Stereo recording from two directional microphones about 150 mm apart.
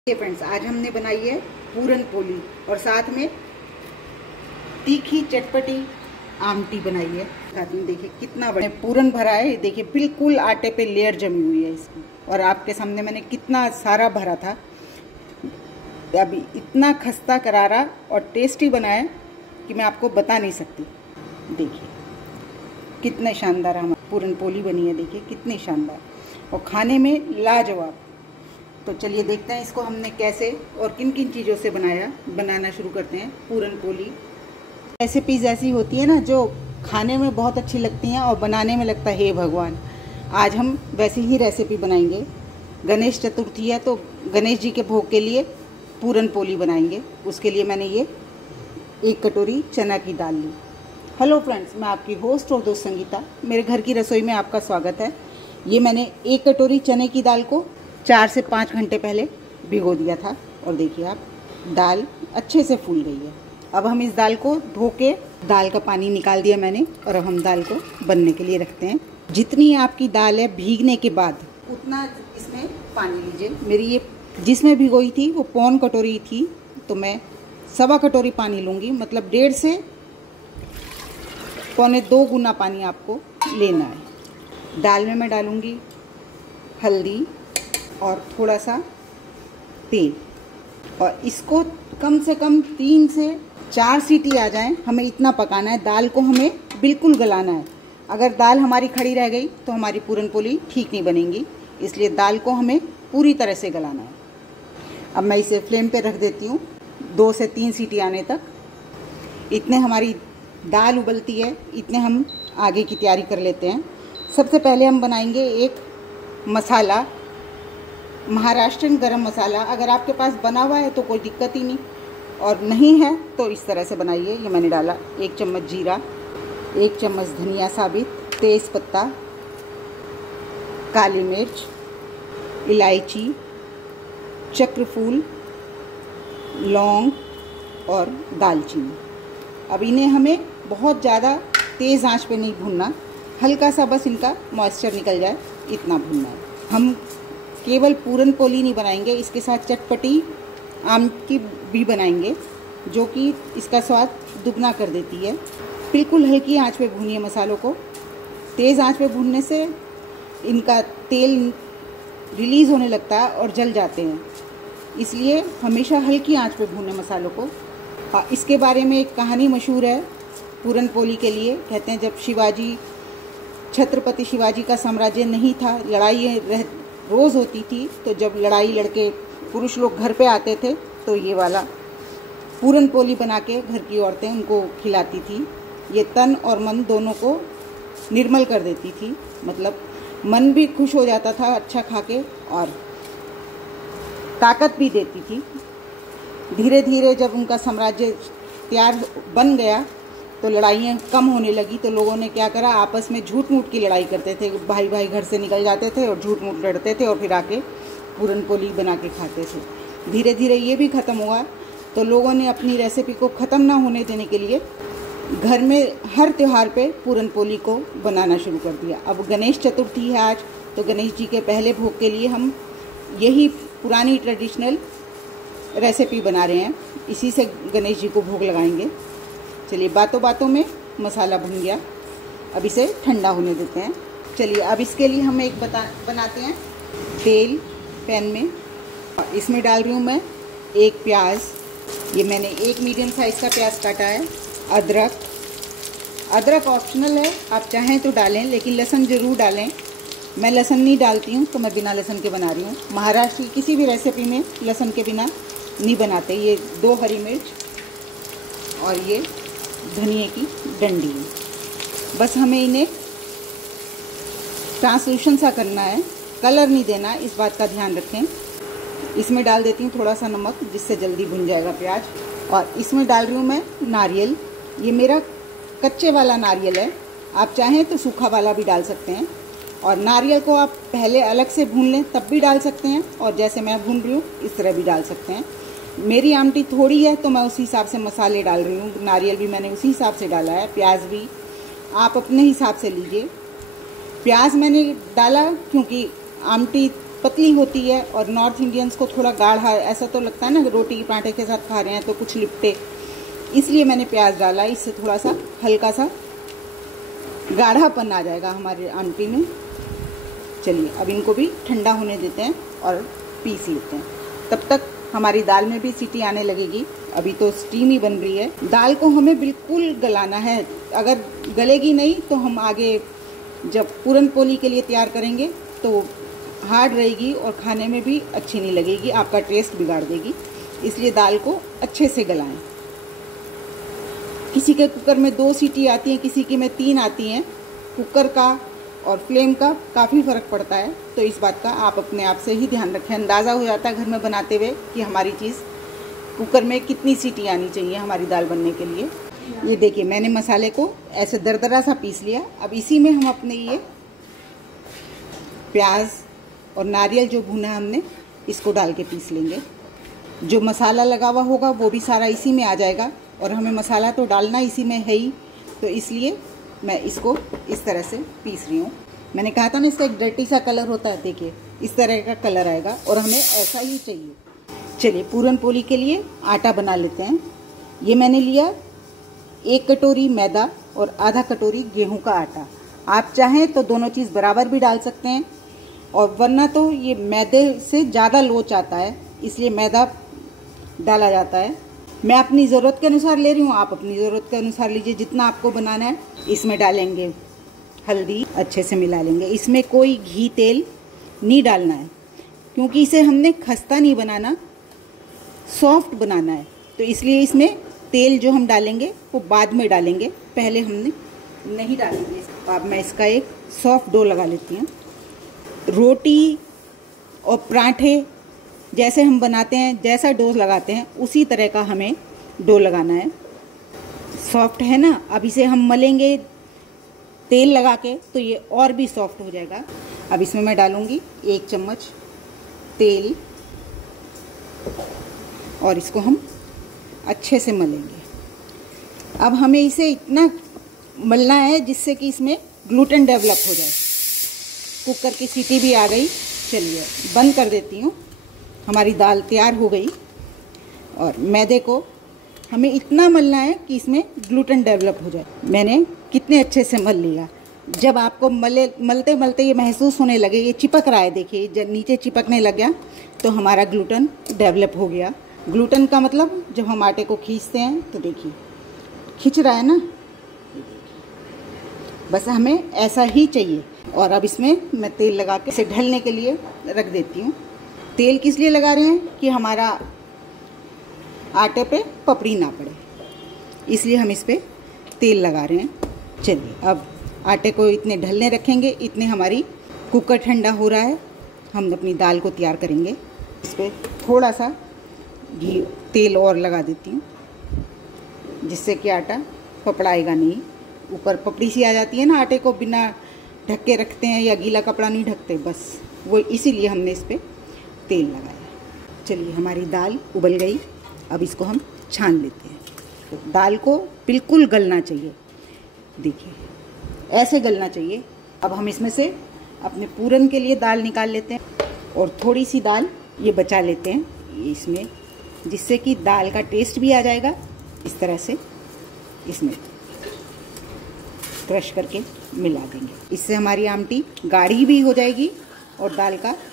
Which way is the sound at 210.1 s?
50° right (ahead or behind).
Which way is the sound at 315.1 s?
10° right (ahead or behind).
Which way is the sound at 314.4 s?
Centre (ahead or behind).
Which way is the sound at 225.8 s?
50° right (ahead or behind).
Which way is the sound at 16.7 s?
55° left (ahead or behind).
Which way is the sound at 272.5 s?
25° right (ahead or behind).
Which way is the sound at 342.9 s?
10° right (ahead or behind).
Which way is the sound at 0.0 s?
65° left (ahead or behind).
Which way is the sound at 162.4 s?
50° right (ahead or behind).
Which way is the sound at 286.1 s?
50° right (ahead or behind).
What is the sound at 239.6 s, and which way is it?
Speech, 50° right (ahead or behind).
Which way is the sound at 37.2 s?
20° left (ahead or behind).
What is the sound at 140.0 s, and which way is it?
A woman's voice, 50° right (ahead or behind).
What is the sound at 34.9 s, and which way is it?
A woman's voice, centre (ahead or behind).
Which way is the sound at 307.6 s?
50° right (ahead or behind).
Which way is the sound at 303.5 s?
55° right (ahead or behind).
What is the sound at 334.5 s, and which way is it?
Speech, 55° right (ahead or behind).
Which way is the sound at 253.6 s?
40° right (ahead or behind).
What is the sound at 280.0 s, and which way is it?
A woman's voice, 50° right (ahead or behind).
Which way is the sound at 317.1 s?
60° right (ahead or behind).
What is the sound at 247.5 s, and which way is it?
Speech, 75° right (ahead or behind).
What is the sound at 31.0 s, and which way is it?
A woman's voice, 45° right (ahead or behind).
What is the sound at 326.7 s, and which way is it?
A woman's voice, 55° right (ahead or behind).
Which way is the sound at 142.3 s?
25° right (ahead or behind).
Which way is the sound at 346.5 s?
Centre (ahead or behind).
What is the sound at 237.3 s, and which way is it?
Speech, 60° right (ahead or behind).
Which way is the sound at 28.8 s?
30° right (ahead or behind).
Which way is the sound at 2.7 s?
70° left (ahead or behind).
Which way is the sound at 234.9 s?
20° left (ahead or behind).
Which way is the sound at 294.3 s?
50° right (ahead or behind).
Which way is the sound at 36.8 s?
Centre (ahead or behind).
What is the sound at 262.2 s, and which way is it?
Frying, 50° right (ahead or behind).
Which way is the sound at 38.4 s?
Centre (ahead or behind).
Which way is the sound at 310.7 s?
50° right (ahead or behind).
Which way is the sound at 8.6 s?
35° left (ahead or behind).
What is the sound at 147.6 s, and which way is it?
A woman's voice, 50° right (ahead or behind).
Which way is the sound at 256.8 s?
60° right (ahead or behind).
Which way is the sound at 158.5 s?
45° right (ahead or behind).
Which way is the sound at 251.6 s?
30° right (ahead or behind).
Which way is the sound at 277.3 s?
50° right (ahead or behind).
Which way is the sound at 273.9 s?
40° right (ahead or behind).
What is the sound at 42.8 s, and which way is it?
Speech, 5° right (ahead or behind).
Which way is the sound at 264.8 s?
50° right (ahead or behind).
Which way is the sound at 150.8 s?
70° right (ahead or behind).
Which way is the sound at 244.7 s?
55° right (ahead or behind).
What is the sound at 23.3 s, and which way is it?
Speech, 40° right (ahead or behind).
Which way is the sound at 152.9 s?
40° right (ahead or behind).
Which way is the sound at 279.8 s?
55° right (ahead or behind).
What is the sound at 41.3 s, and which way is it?
Speech, 30° right (ahead or behind).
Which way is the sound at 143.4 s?
55° right (ahead or behind).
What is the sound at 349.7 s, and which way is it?
A woman's voice, 40° right (ahead or behind).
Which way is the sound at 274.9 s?
55° right (ahead or behind).